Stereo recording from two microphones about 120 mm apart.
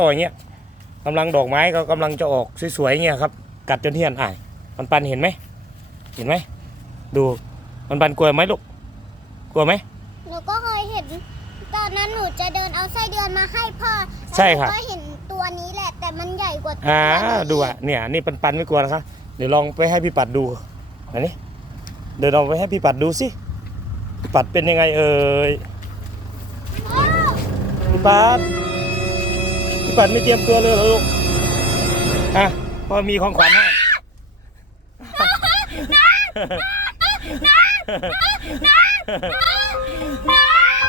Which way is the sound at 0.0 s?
15° right (ahead or behind).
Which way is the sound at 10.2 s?
30° right (ahead or behind).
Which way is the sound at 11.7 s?
40° right (ahead or behind).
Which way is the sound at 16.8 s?
15° right (ahead or behind).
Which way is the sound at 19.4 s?
40° right (ahead or behind).